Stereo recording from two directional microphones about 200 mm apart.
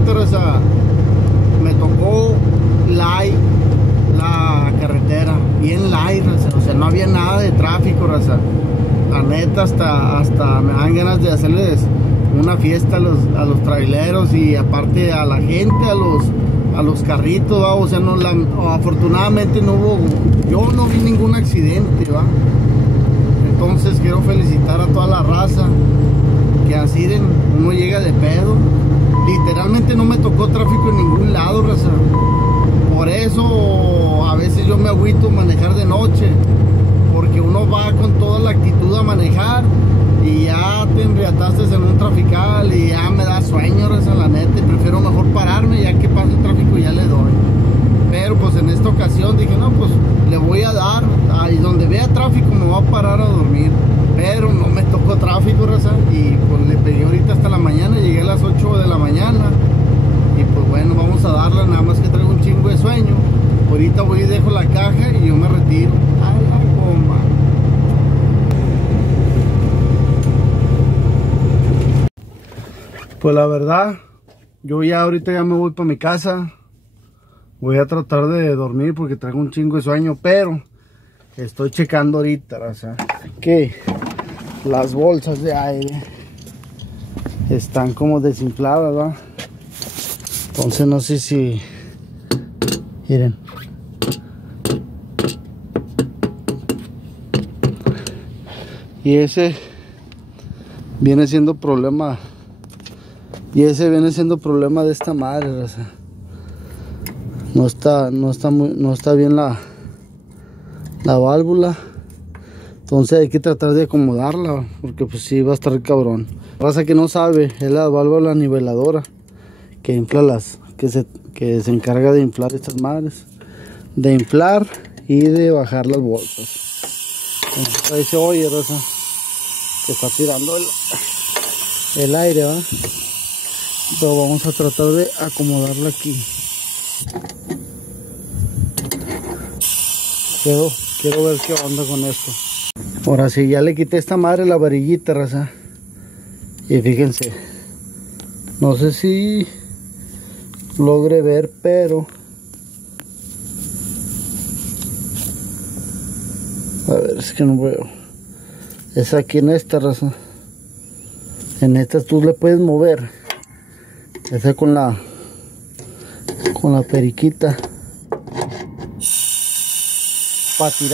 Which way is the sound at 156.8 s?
15° right (ahead or behind).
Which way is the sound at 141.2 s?
5° right (ahead or behind).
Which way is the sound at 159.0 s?
15° right (ahead or behind).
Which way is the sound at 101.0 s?
Centre (ahead or behind).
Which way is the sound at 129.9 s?
20° left (ahead or behind).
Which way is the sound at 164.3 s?
15° right (ahead or behind).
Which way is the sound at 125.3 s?
25° left (ahead or behind).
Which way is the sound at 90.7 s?
5° right (ahead or behind).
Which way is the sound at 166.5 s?
20° right (ahead or behind).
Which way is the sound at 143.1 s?
10° right (ahead or behind).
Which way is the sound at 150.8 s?
20° right (ahead or behind).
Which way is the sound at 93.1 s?
20° left (ahead or behind).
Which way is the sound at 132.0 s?
30° left (ahead or behind).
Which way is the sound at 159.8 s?
25° right (ahead or behind).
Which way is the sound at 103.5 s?
5° right (ahead or behind).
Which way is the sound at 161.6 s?
15° right (ahead or behind).